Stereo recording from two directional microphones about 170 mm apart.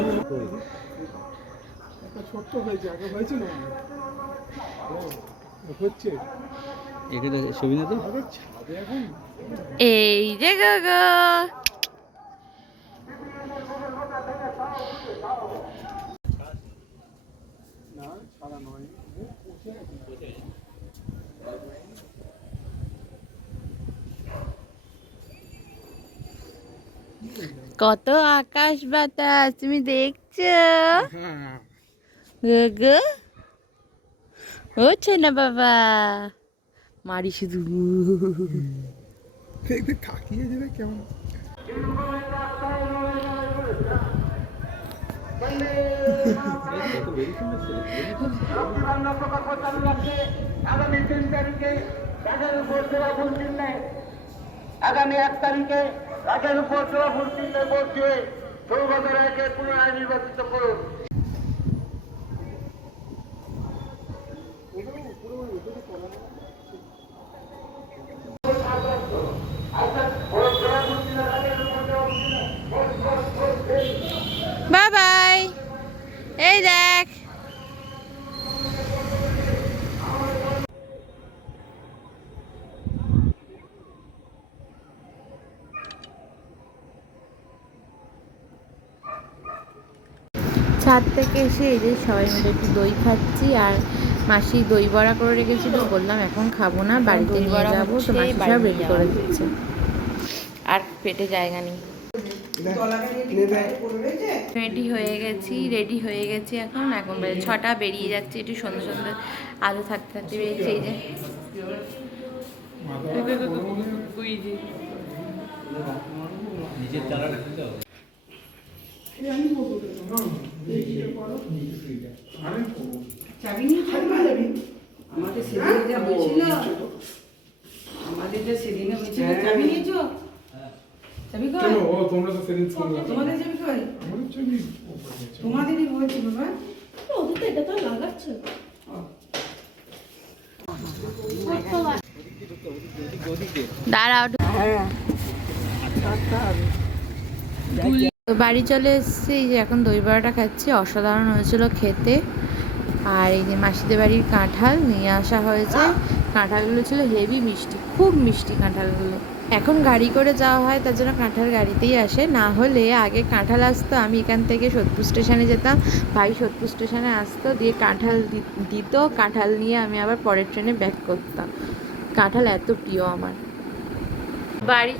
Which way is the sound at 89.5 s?
35° right (ahead or behind).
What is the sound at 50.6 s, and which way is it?
Speech, 75° left (ahead or behind).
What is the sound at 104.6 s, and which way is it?
A woman's voice, centre (ahead or behind).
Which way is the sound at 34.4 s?
40° left (ahead or behind).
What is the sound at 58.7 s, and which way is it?
A man's voice, 55° left (ahead or behind).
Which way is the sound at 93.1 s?
25° right (ahead or behind).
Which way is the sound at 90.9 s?
25° right (ahead or behind).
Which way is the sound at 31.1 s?
80° left.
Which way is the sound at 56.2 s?
15° right (ahead or behind).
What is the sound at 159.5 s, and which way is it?
A woman's voice, 30° right (ahead or behind).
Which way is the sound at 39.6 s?
85° left.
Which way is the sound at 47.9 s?
10° left (ahead or behind).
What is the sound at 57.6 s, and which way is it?
A man's voice, 35° left (ahead or behind).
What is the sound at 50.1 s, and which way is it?
A man's voice, 50° left (ahead or behind).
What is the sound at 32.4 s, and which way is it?
Speech, 40° left (ahead or behind).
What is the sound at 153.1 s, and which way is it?
A woman's voice, 25° right (ahead or behind).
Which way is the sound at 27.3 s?
30° left (ahead or behind).